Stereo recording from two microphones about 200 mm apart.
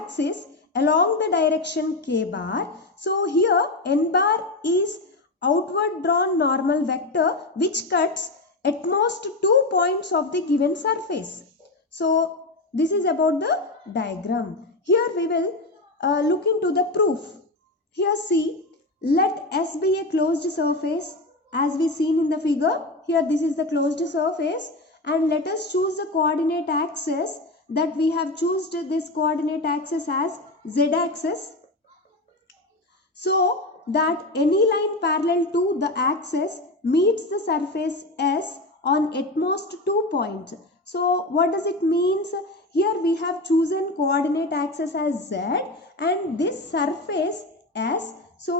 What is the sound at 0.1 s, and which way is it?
A woman's voice, 60° left (ahead or behind).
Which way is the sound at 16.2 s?
60° left (ahead or behind).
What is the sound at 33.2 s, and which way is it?
A woman's voice, 55° left (ahead or behind).